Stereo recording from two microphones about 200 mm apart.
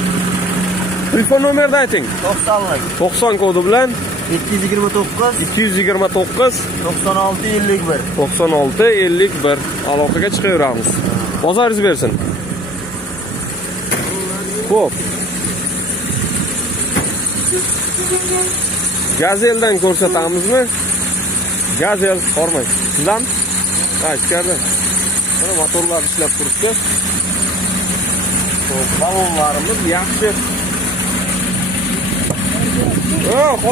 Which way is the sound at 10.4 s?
15° left (ahead or behind).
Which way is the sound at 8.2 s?
15° left (ahead or behind).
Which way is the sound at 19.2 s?
15° left (ahead or behind).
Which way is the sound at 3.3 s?
25° left (ahead or behind).